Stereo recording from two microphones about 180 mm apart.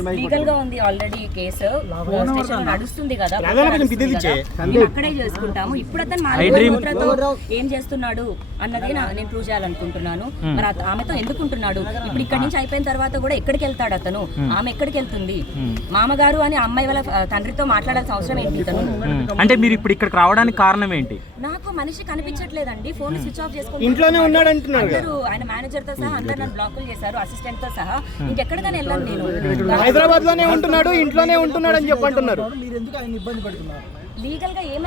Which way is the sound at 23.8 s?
30° left (ahead or behind).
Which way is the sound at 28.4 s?
20° right (ahead or behind).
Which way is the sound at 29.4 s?
15° left (ahead or behind).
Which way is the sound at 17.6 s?
25° right (ahead or behind).